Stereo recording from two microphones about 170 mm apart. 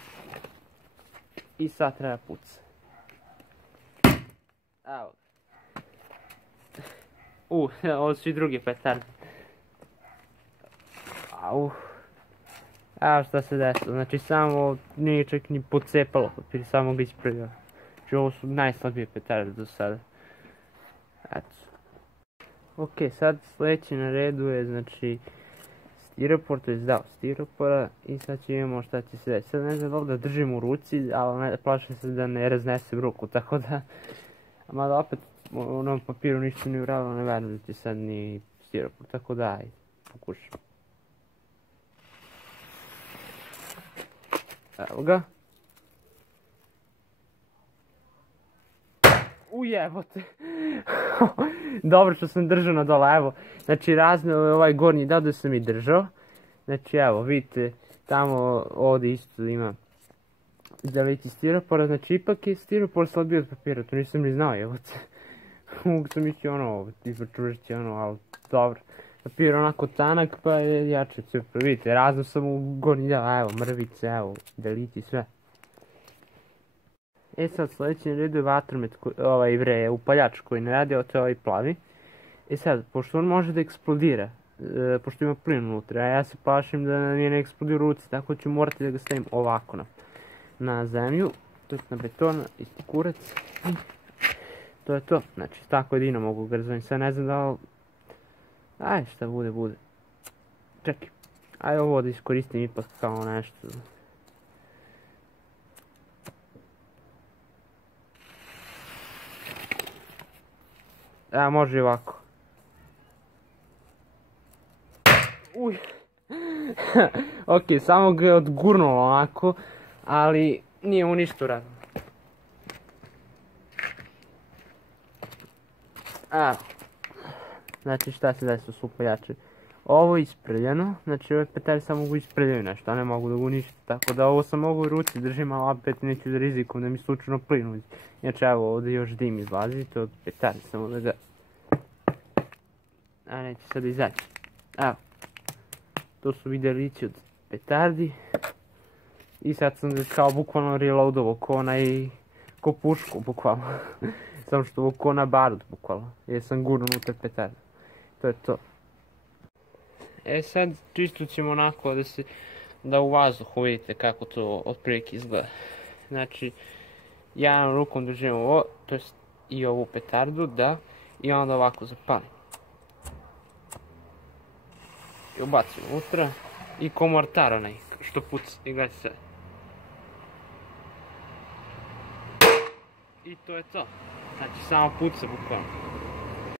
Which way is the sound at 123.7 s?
65° left (ahead or behind).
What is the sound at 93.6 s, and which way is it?
Goat, 25° right (ahead or behind).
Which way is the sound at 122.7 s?
60° left (ahead or behind).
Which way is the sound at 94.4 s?
15° right (ahead or behind).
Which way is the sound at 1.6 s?
15° right (ahead or behind).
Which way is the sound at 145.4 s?
10° right (ahead or behind).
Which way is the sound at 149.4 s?
15° right (ahead or behind).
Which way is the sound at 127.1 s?
15° right (ahead or behind).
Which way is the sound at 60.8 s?
15° right (ahead or behind).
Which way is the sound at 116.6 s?
20° right (ahead or behind).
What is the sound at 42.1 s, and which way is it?
Ocean, 5° left (ahead or behind).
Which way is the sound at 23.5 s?
15° right (ahead or behind).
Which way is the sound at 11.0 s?
10° left (ahead or behind).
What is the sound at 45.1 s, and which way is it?
Speech, 15° right (ahead or behind).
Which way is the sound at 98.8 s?
15° right (ahead or behind).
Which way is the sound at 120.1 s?
5° right (ahead or behind).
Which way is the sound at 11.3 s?
15° right (ahead or behind).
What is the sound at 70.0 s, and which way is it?
Speech, 25° right (ahead or behind).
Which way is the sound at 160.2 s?
45° left (ahead or behind).